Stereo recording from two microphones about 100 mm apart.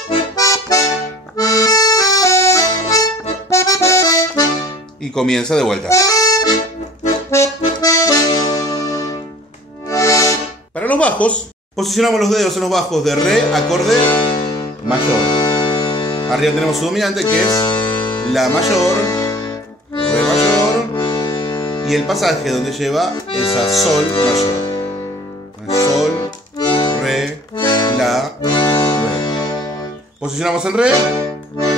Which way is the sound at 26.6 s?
50° left (ahead or behind).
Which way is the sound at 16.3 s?
Centre (ahead or behind).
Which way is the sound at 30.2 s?
5° right (ahead or behind).